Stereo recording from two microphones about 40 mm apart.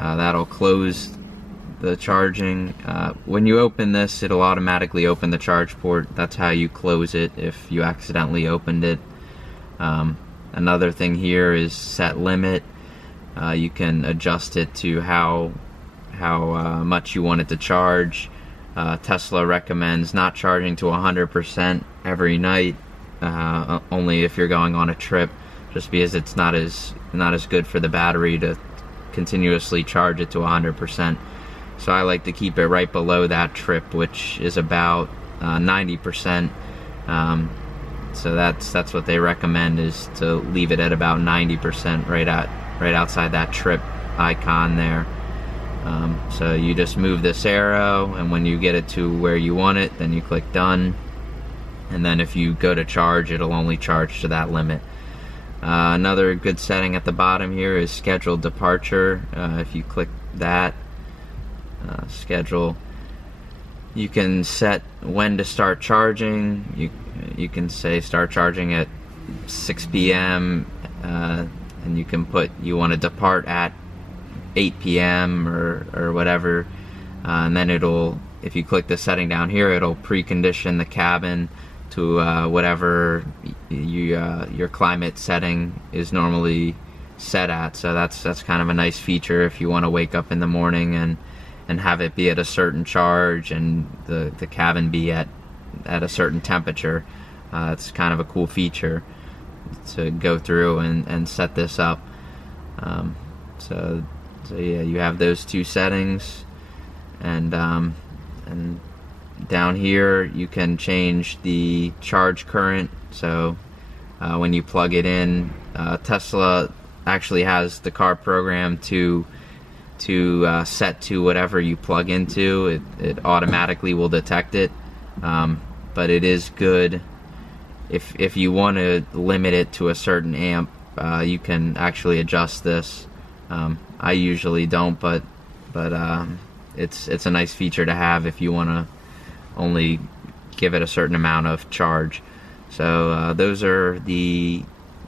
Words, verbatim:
Uh, that'll close the charging. Uh, when you open this, it'll automatically open the charge port. That's how you close it if you accidentally opened it. Um, another thing here is set limit. Uh, you can adjust it to how how uh, much you want it to charge. Uh, Tesla recommends not charging to one hundred percent every night, uh, only if you're going on a trip, just because it's not as not as good for the battery to continuously charge it to one hundred percent. So I like to keep it right below that trip, which is about uh, ninety percent. Um, so that's that's what they recommend, is to leave it at about ninety percent, right at right outside that trip icon there. Um, so you just move this arrow, and when you get it to where you want it, then you click done, and then if you go to charge, it'll only charge to that limit. Uh, another good setting at the bottom here is scheduled departure. Uh, if you click that, uh, schedule, you can set when to start charging. You, you can say start charging at six P M Uh, and you can put you want to depart at eight P M or, or whatever, uh, and then it'll, if you click the setting down here, it'll precondition the cabin to uh, whatever you, uh, your climate setting is normally set at. So that's that's kind of a nice feature if you want to wake up in the morning and and have it be at a certain charge and the the cabin be at at a certain temperature. Uh, it's kind of a cool feature to go through and and set this up. Um, so. So yeah, you have those two settings, and um, and down here you can change the charge current. So uh, when you plug it in, uh, Tesla actually has the car programmed to to uh, set to whatever you plug into. It, it automatically will detect it, um, but it is good if if you want to limit it to a certain amp. Uh, you can actually adjust this. Um, I usually don't, but but um, it's it's a nice feature to have if you want to only give it a certain amount of charge. So uh, those are the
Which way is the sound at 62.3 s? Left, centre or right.
Centre.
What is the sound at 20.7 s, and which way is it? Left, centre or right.
Speech, centre.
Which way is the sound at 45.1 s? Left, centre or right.
Centre.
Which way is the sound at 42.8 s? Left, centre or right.
Centre.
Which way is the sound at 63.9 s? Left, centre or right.
Centre.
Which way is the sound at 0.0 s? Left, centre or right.
Centre.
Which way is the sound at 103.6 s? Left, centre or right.
Centre.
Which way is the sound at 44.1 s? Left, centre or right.
Centre.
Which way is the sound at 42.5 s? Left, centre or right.
Centre.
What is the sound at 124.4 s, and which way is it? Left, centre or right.
Speech, centre.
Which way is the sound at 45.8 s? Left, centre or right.
Centre.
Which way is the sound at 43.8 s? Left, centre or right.
Centre.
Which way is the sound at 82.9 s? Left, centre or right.
Centre.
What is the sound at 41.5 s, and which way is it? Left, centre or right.
Speech, centre.